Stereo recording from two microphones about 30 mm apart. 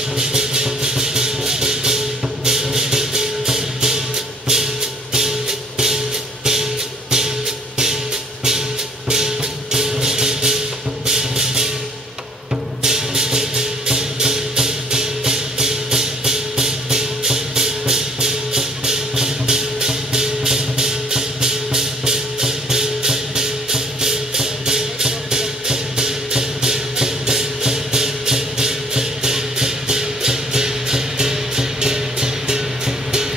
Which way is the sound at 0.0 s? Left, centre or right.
Right.